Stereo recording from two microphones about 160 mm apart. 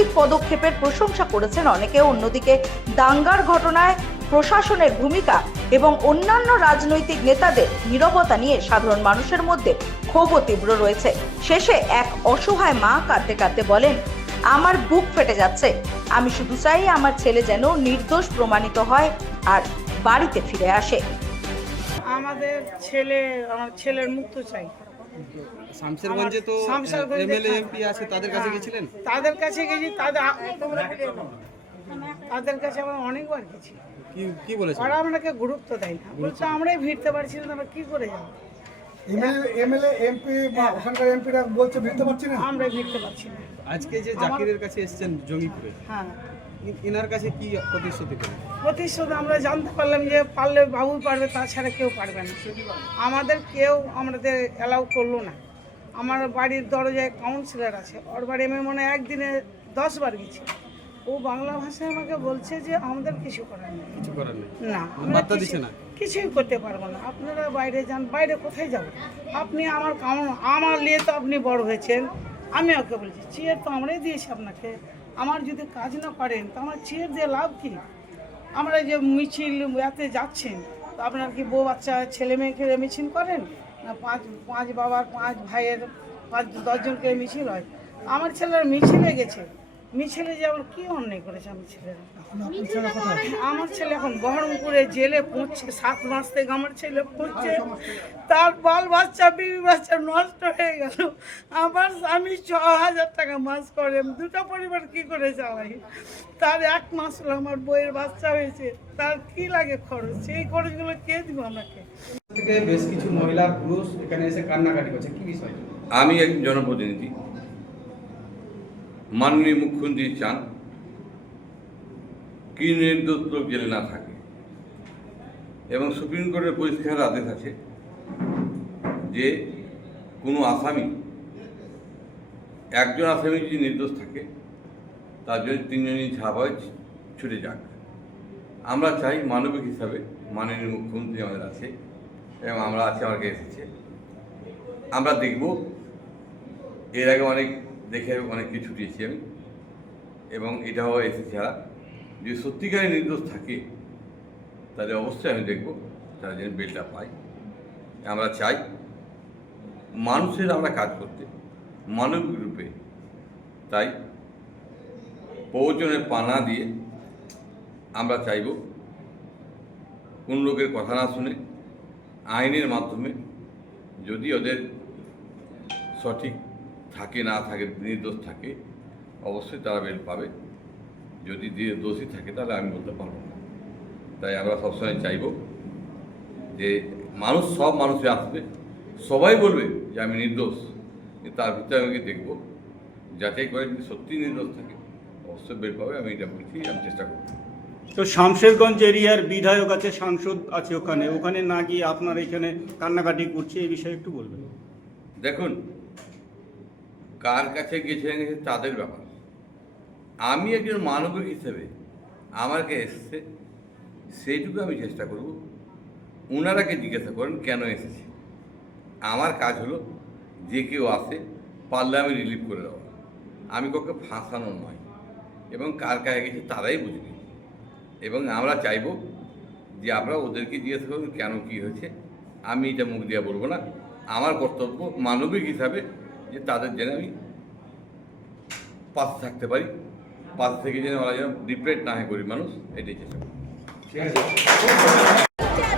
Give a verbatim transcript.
পদক্ষেপের প্রশংসা করেছেন অনেকে। অন্যদিকে দাঙ্গার ঘটনায় প্রশাসনের ভূমিকা এবং অন্যান্য রাজনৈতিক নেতাদের নীরবতা নিয়ে সাধারণ মানুষের মধ্যে ক্ষোভ তীব্র রয়েছে। শেষে এক অসহায় মা কাঁদতে কাঁদতে বলেন, আমার বুক ফেটে যাচ্ছে, আমি শুধু চাই আমার ছেলে যেন নির্দোষ প্রমাণিত হয় আর বাড়িতে ফিরে আসে। আমাদের ছেলে আমার ছেলের মুক্ত চাই। শামশেরগঞ্জে তো এমএলএ এমপি আছে, তাদের কাছে গেছিলেন? তাদের কাছে গেছি, তাদের তাদের কাছে আমরা অনেকবার গেছি। কি কি বলেছে? ওরা আমাকে গুরুত্ব দেয় না, বলছে আমরাই ভিড়তে পারছি না, আমরা কি করে যাব? এমএলএ এমপি বা ওখানকার এমপিরা বলছে ভিড়তে পারছি না, আমরা ভিড়তে পারছি না। আজকে যে জাকিরের কাছে এসেছেন জঙ্গিপুরে, হ্যাঁ, এনার কাছে কি প্রতিশ্রুতি পেলেন? প্রতিশ্রুতি আমরা জানতে পারলাম যে পারলে বাবু পারবে, তাছাড়া কেউ পারবে না। আমাদের কেউ আমাদের অ্যালাউ করলো না। আমার বাড়ির দরজায় কাউন্সিলর আছে, ওর বাড়ি আমি মনে হয় একদিনে দশ বার গেছি। ও বাংলা ভাষায় আমাকে বলছে যে আমাদের কিছু করার নেই, কিছু করার নেই, না বার্তা দিচ্ছে না, কিছুই করতে পারবো না, আপনারা বাইরে যান। বাইরে কোথায় যাব? আপনি আমার কাউন আমার নিয়ে তো আপনি বড় হয়েছেন, আমি ওকে বলছি চেয়ার তো আমরাই দিয়েছি আপনাকে, আমার যদি কাজ না করেন তো আমার চেয়ার দিয়ে লাভ কি? আমরা যে মিছিল এতে যাচ্ছেন, তো আপনার কি বউ বাচ্চা ছেলে মেয়েকে মিছিল করেন না? পাঁচ পাঁচ বাবার পাঁচ ভাইয়ের পাঁচ দশজনকে মিছিল হয়। আমার ছেলেরা মিছিলে গেছে, মিছিলে যে আমার কী অন্যায় করেছে আমার ছেলেরা? আমার ছেলে এখন বহরমপুরে জেলে পৌঁছছে, সাত মাস থেকে আমার ছেলে পৌঁছছে, তার বাল বাচ্চা বিবি বাচ্চা নষ্ট হয়ে গেল। আমার স্বামী ছ হাজার টাকা মাস করে, দুটো পরিবার কি করে চালাই? তার এক মাস হলো আমার বইয়ের বাচ্চা হয়েছে, তার কি লাগে খরচ? সেই খরচগুলো কে দিব আমাকে? বেশ কিছু মহিলা পুরুষ এখানে এসে কান্নাকাটি করছে, কি বিষয়? আমি একজন জনপ্রতিনিধি, মাননীয় মুখ্যমন্ত্রী চান কি নির্দোষ লোক জেলে না থাকে, এবং সুপ্রিম কোর্টের পরিষ্কার আদেশ আছে যে কোনো আসামি, একজন আসামি যদি নির্দোষ থাকে তার জন্য তিনজনই ঝাঁপায় ছুটে যাক। আমরা চাই মানবিক হিসাবে মাননীয় মুখ্যমন্ত্রী আমাদের আছে এবং আমরা আছি, আমাকে এসেছে, আমরা দেখব। এর আগে অনেক দেখে অনেক কিছু ছুটিয়েছি আমি, এবং এটাও এসেছে যারা যদি সত্যিকারে নির্দোষ থাকে তাদের অবশ্যই আমি দেখব তারা যেন বেলটা পায়। আমরা চাই মানুষের আমরা কাজ করতে মানবিক রূপে, তাই প্রয়োজনের পানা দিয়ে আমরা চাইব কোন লোকের কথা না শুনে আইনের মাধ্যমে যদি ওদের সঠিক থাকে না থাকে, নির্দোষ থাকে, অবশ্যই তারা বেল পাবে। যদি দোষী থাকে তাহলে আমি বলতে পারবো না। তাই আমরা সবসময় চাইব যে মানুষ, সব মানুষই আসবে, সবাই বলবে যে আমি নির্দোষ, তার ভিতরে আমি দেখব যাচাই করে যদি সত্যি নির্দোষ থাকে অবশ্যই বেল পাবে। আমি এটা বলছি, আমি চেষ্টা করব। তো শামশেরগঞ্জ এরিয়ার বিধায়ক আছে, সাংসদ আছে, ওখানে ওখানে না গিয়ে আপনার এখানে কান্নাকাটি করছে, এই বিষয়ে একটু বলবেন। দেখুন, কার কাছে গেছেন তাদের ব্যাপার। আমি একজন মানবিক হিসেবে আমাকে এসেছে সেইটুকু আমি চেষ্টা করব। ওনারাকে জিজ্ঞাসা করেন কেন এসেছে। আমার কাজ হলো যে কেউ আসে পারলে আমি রিলিভ করে দেওয়া, আমি কাউকে ফাঁসানো নয়, এবং কার কাছে গেছে তারাই বুঝবে। এবং আমরা চাইব যে আপনারা ওদেরকে জিজ্ঞাসা করুন কেন কী হয়েছে। আমি এটা মুখ দিয়ে বলবো না, আমার কর্তব্য মানবিক হিসাবে যে তাদের যেন আমি পাশে থাকতে পারি, পাশে থেকে যেন ওরা যেন ডিপ্রেট না হয় গরিব মানুষ, এটাই চেষ্টা করি। ঠিক আছে।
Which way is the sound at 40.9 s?
90° right.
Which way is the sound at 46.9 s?
90° right.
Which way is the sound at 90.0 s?
10° right (ahead or behind).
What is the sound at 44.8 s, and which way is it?
A man's voice, 90° right.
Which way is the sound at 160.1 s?
5° left (ahead or behind).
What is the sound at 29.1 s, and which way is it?
A woman's voice, 15° right (ahead or behind).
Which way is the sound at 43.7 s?
90° right.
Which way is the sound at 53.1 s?
Centre (ahead or behind).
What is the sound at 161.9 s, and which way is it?
A man's voice, 5° left (ahead or behind).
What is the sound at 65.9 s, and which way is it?
A man's voice, 15° right (ahead or behind).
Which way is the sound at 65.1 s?
85° right.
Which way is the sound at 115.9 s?
10° left (ahead or behind).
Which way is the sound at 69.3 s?
10° right (ahead or behind).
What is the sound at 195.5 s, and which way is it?
A man's voice, 5° left (ahead or behind).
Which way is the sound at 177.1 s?
5° left (ahead or behind).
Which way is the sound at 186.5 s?
5° left (ahead or behind).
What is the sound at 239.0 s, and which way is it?
A man's voice, 5° left (ahead or behind).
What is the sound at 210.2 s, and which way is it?
A man's voice, 5° left (ahead or behind).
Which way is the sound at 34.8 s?
10° right (ahead or behind).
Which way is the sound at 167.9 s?
5° left (ahead or behind).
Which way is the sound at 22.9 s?
Centre (ahead or behind).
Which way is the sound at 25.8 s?
75° right (ahead or behind).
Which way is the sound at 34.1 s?
80° right.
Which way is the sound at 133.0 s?
5° left (ahead or behind).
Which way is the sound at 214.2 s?
10° left (ahead or behind).